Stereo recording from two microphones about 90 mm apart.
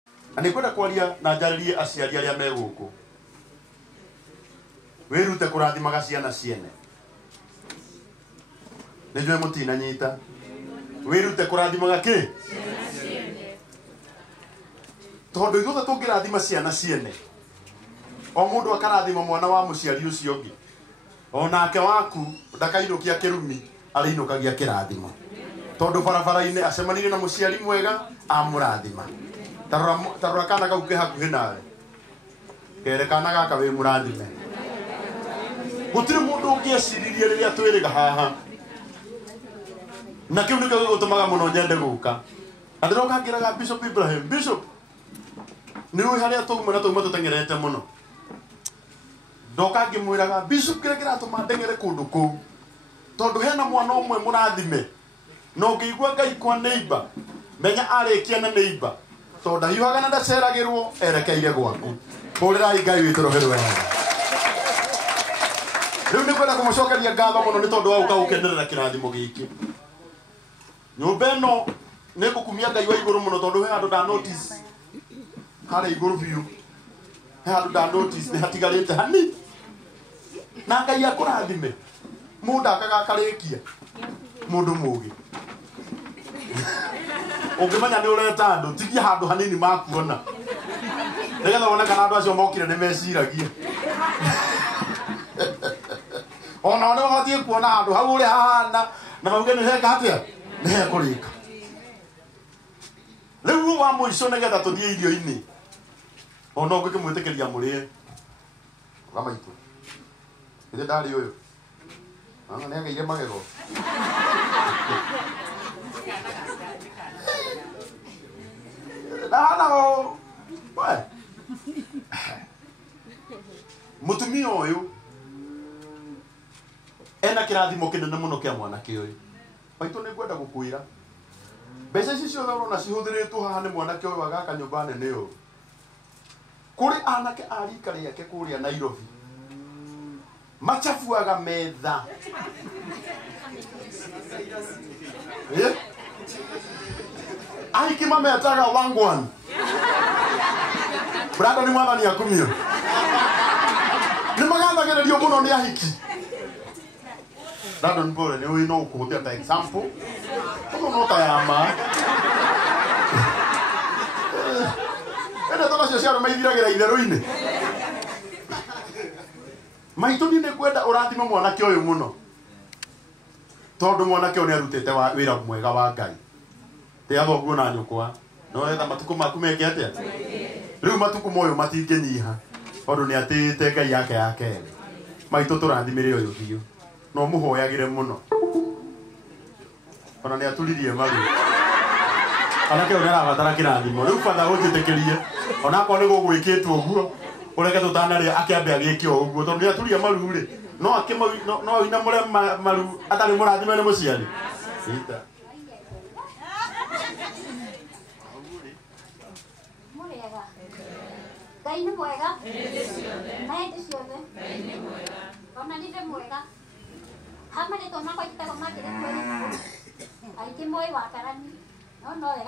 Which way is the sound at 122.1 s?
20° left (ahead or behind).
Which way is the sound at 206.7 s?
5° left (ahead or behind).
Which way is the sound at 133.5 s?
25° left (ahead or behind).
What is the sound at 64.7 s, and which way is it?
Applause, 5° right (ahead or behind).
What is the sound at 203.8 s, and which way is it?
A man's voice, 15° right (ahead or behind).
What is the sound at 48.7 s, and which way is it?
Vehicle, 5° right (ahead or behind).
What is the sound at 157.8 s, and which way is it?
Speech, 30° left (ahead or behind).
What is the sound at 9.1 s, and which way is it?
A man's voice, 30° left (ahead or behind).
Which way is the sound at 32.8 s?
30° left (ahead or behind).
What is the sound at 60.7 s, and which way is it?
Speech, 40° left (ahead or behind).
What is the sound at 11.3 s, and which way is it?
Speech, 30° left (ahead or behind).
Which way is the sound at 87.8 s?
25° left (ahead or behind).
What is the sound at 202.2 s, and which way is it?
Livestock, 40° left (ahead or behind).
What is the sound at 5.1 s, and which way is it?
A man's voice, 25° left (ahead or behind).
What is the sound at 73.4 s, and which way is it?
Speech, 40° left (ahead or behind).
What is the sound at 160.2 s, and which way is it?
Chatter, 15° left (ahead or behind).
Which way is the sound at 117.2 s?
25° left (ahead or behind).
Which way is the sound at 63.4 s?
Centre (ahead or behind).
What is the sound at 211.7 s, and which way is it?
Livestock, 35° left (ahead or behind).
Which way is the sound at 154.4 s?
25° left (ahead or behind).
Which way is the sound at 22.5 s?
30° left (ahead or behind).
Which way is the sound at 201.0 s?
25° left (ahead or behind).